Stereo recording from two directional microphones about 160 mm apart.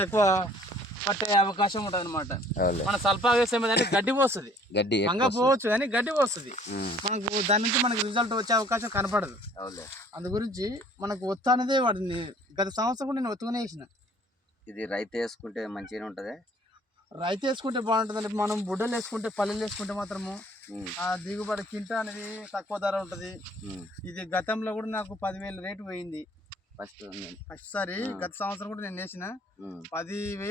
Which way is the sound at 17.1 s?
30° right (ahead or behind).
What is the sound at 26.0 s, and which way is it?
Speech, 30° left (ahead or behind).